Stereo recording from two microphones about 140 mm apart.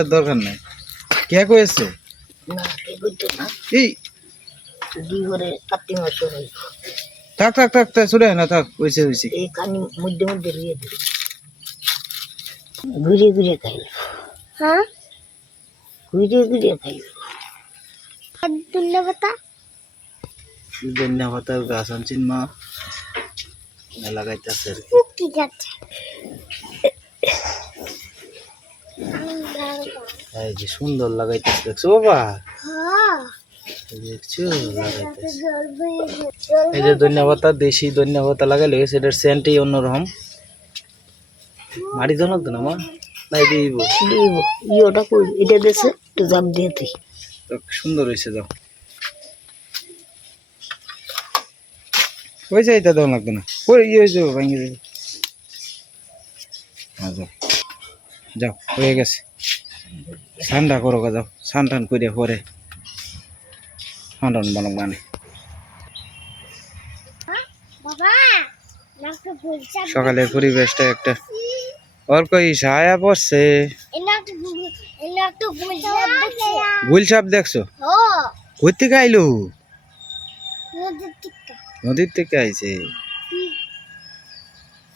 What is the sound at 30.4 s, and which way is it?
Speech, 10° right (ahead or behind).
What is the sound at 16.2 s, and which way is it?
Speech, 20° left (ahead or behind).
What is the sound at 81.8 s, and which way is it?
Speech, 5° right (ahead or behind).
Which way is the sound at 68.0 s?
70° left (ahead or behind).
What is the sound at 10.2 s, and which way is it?
Speech, 5° right (ahead or behind).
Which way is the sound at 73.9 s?
5° left (ahead or behind).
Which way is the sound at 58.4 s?
10° right (ahead or behind).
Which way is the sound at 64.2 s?
10° right (ahead or behind).